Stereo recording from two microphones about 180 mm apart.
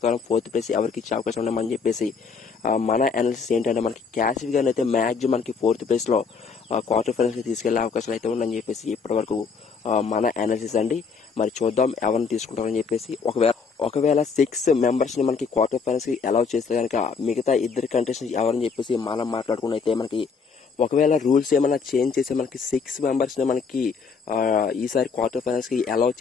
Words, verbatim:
Fourth place ఎవరికి ఇచ్చే అవకాశం ఉండమని చెప్పేసి మన అనాలిసిస్ ఏంటంటే మనకి క్యాసిఫ్ గారిని అయితే మ్యాక్సిమం మనకి ఫోర్త్ ప్లేస్ లో క్వార్టర్ ఫైనల్స్ కి తీసుకెళ్లే అవకాశాలు అయితే ఉందని చెప్పేసి ఇప్పటి వరకు మన అనాలిసిస్ అండి. మరి చూద్దాం ఎవరిని తీసుకుంటారని చెప్పేసి. ఒకవేళ ఒకవేళ సిక్స్ మెంబర్స్ ని మనకి క్వార్టర్ ఫైనల్స్ కి అలౌ చేస్తే కనుక మిగతా ఇద్దరు కంటెస్టెంట్స్ ఎవరని చెప్పేసి మనం మాట్లాడుకుని అయితే మనకి ఒకవేళ రూల్స్ ఏమైనా చేంజ్ చేసి మనకి సిక్స్ మెంబర్స్ ని మనకి ఈసారి క్వార్టర్ ఫైనల్స్ కి అలౌ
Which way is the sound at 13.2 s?
35° left (ahead or behind).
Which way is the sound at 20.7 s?
40° left (ahead or behind).